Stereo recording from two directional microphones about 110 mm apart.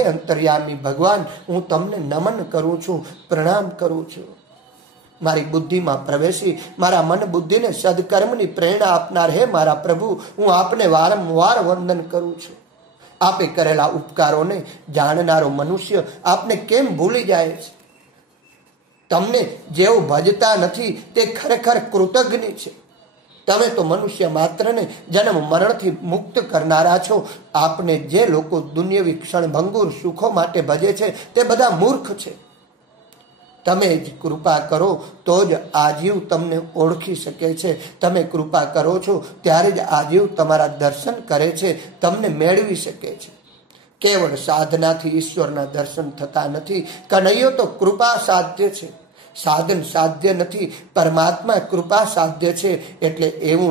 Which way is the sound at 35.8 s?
35° right (ahead or behind).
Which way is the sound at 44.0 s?
45° right (ahead or behind).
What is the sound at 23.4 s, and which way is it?
A man's voice, 45° right (ahead or behind).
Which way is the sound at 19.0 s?
40° right (ahead or behind).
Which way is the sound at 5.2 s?
40° right (ahead or behind).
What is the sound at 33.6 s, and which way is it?
A man's voice, 45° right (ahead or behind).